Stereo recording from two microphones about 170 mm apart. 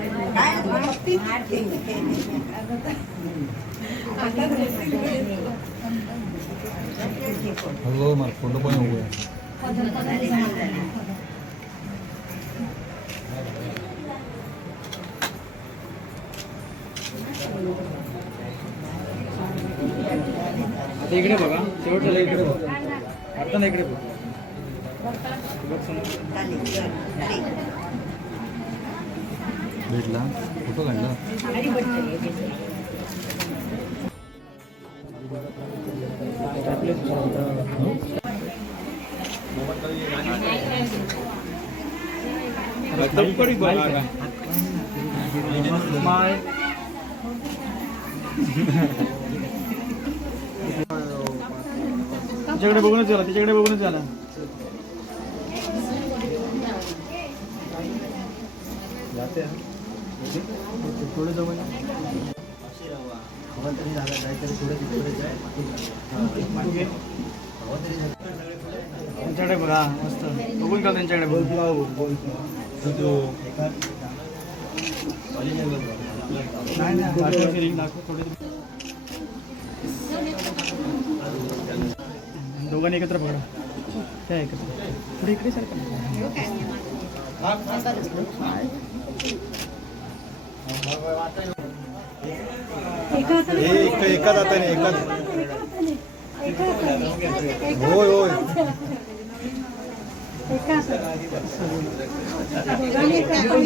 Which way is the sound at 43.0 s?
45° left (ahead or behind).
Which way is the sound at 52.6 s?
25° right (ahead or behind).